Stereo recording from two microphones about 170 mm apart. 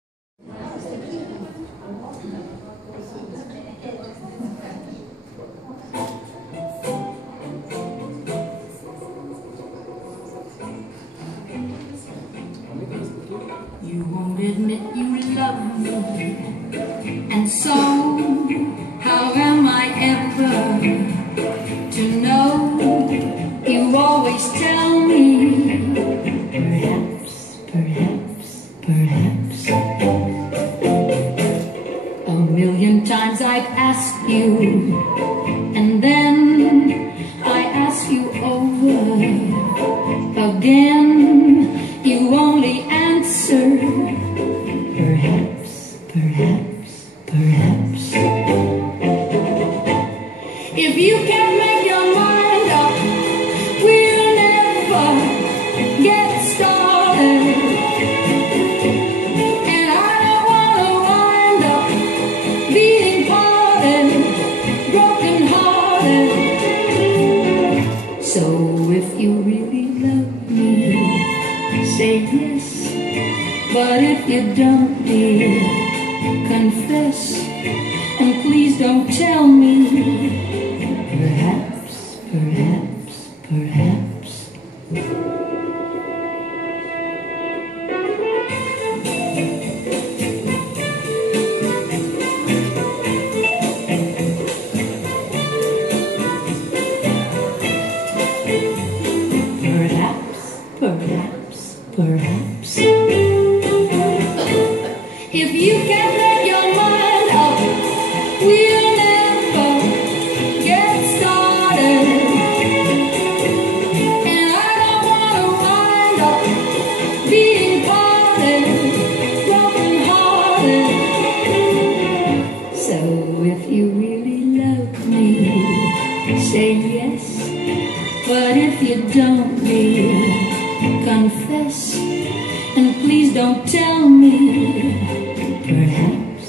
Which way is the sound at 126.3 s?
50° left (ahead or behind).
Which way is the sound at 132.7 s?
45° left (ahead or behind).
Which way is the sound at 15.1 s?
60° left (ahead or behind).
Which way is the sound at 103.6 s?
50° left (ahead or behind).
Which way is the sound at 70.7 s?
50° left (ahead or behind).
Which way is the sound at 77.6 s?
45° left (ahead or behind).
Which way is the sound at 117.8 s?
50° left (ahead or behind).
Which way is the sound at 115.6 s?
50° left (ahead or behind).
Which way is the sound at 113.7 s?
45° left (ahead or behind).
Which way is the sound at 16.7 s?
60° left (ahead or behind).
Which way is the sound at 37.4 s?
50° left (ahead or behind).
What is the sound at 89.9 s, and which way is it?
Music, 50° left (ahead or behind).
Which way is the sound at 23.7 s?
50° left (ahead or behind).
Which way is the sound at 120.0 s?
50° left (ahead or behind).